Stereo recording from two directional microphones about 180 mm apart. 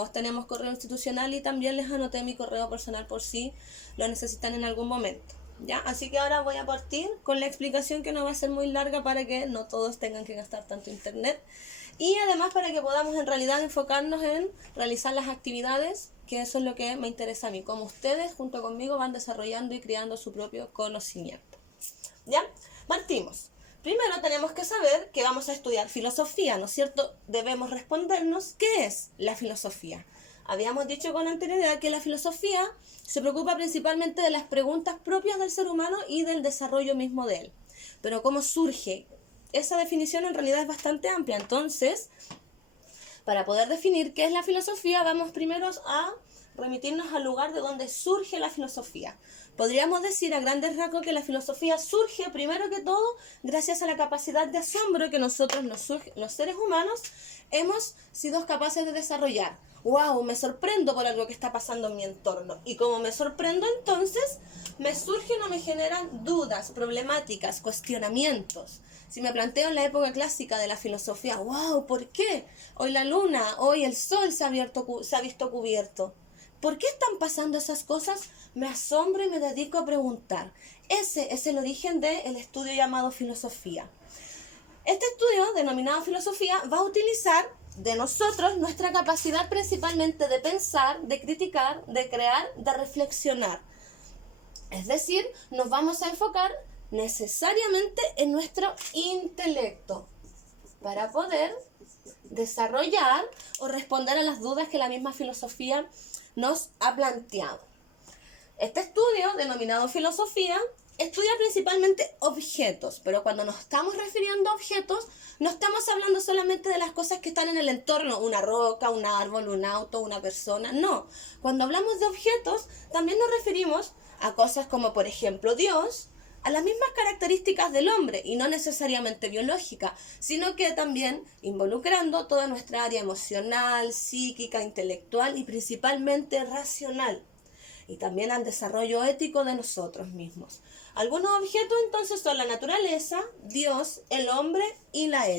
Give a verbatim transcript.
Tenemos correo institucional y también les anoté mi correo personal por si lo necesitan en algún momento, ¿ya? Así que ahora voy a partir con la explicación, que no va a ser muy larga para que no todos tengan que gastar tanto internet y además para que podamos en realidad enfocarnos en realizar las actividades, que eso es lo que me interesa a mí, cómo ustedes junto conmigo van desarrollando y creando su propio conocimiento, ¿ya? Partimos. Primero tenemos que saber que vamos a estudiar filosofía, ¿no es cierto? Debemos respondernos qué es la filosofía. Habíamos dicho con anterioridad que la filosofía se preocupa principalmente de las preguntas propias del ser humano y del desarrollo mismo de él. Pero ¿cómo surge? Esa definición en realidad es bastante amplia. Entonces, para poder definir qué es la filosofía, vamos primero a remitirnos al lugar de donde surge la filosofía. Podríamos decir a grandes rasgos que la filosofía surge primero que todo gracias a la capacidad de asombro que nosotros los, los seres humanos hemos sido capaces de desarrollar. ¡Wow! Me sorprendo por algo que está pasando en mi entorno. Y como me sorprendo, entonces me surgen o me generan dudas, problemáticas, cuestionamientos. Si me planteo en la época clásica de la filosofía, ¡wow! ¿Por qué? Hoy la luna, hoy el sol se ha, abierto, se ha visto cubierto. ¿Por qué están pasando esas cosas? Me asombro y me dedico a preguntar. Ese es el origen del estudio llamado filosofía. Este estudio, denominado filosofía, va a utilizar de nosotros nuestra capacidad principalmente de pensar, de criticar, de crear, de reflexionar. Es decir, nos vamos a enfocar necesariamente en nuestro intelecto para poder desarrollar o responder a las dudas que la misma filosofía nos ha planteado. Este estudio, denominado filosofía, estudia principalmente objetos, pero cuando nos estamos refiriendo a objetos, no estamos hablando solamente de las cosas que están en el entorno, una roca, un árbol, un auto, una persona, no. Cuando hablamos de objetos, también nos referimos a cosas como, por ejemplo, Dios, a las mismas características del hombre, y no necesariamente biológica, sino que también involucrando toda nuestra área emocional, psíquica, intelectual y principalmente racional, y también al desarrollo ético de nosotros mismos. Algunos objetos entonces son la naturaleza, Dios, el hombre y la ética.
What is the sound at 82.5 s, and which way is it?
Speech, 40° left (ahead or behind).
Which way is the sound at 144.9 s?
45° left (ahead or behind).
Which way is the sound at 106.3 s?
30° right (ahead or behind).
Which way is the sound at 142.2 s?
50° left (ahead or behind).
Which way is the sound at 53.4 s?
40° left (ahead or behind).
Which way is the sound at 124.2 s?
40° left (ahead or behind).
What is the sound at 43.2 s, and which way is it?
Speech, 35° left (ahead or behind).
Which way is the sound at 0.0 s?
35° left (ahead or behind).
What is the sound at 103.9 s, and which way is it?
A woman's voice, 30° right (ahead or behind).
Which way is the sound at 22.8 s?
40° left (ahead or behind).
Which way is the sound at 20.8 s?
35° left (ahead or behind).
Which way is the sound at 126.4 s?
45° left (ahead or behind).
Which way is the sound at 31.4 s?
40° left (ahead or behind).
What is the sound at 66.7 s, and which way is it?
A woman's voice, 35° left (ahead or behind).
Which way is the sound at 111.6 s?
50° left (ahead or behind).